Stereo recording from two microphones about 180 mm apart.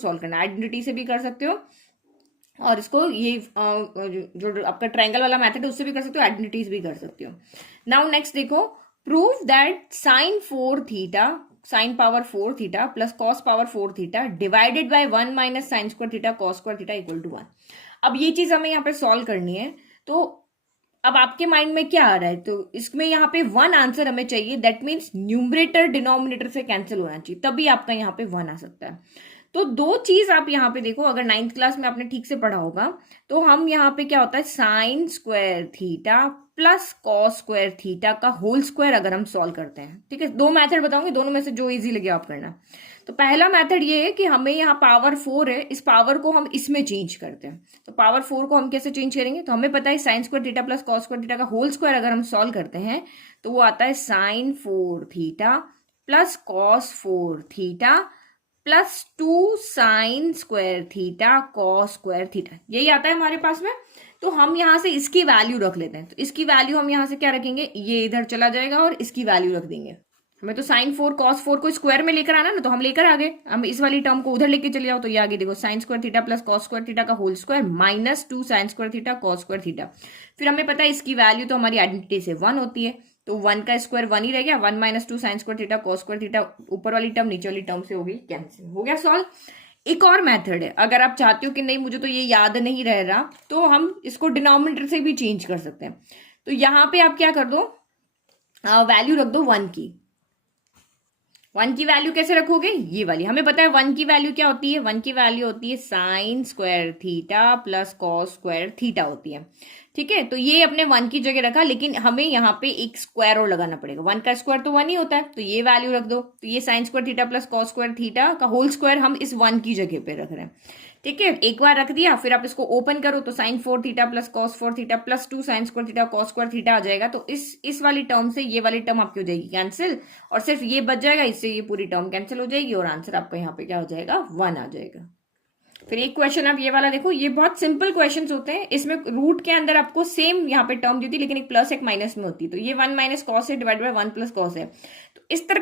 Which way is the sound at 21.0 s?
45° right (ahead or behind).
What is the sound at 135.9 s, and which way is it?
Speech, 50° right (ahead or behind).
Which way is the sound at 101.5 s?
50° right (ahead or behind).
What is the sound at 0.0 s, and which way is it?
Speech, 45° right (ahead or behind).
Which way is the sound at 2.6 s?
45° right (ahead or behind).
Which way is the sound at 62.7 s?
50° right (ahead or behind).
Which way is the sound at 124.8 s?
50° right (ahead or behind).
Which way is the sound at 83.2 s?
55° right (ahead or behind).